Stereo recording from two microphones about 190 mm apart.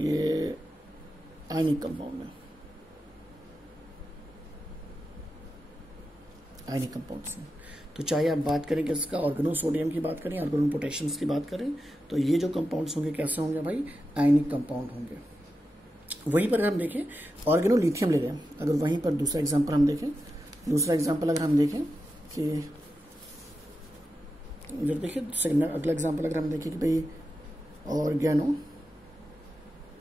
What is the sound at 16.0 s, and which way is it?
Speech, 10° right (ahead or behind).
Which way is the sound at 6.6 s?
20° right (ahead or behind).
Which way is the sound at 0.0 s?
20° right (ahead or behind).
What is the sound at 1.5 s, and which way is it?
A woman's voice, 20° right (ahead or behind).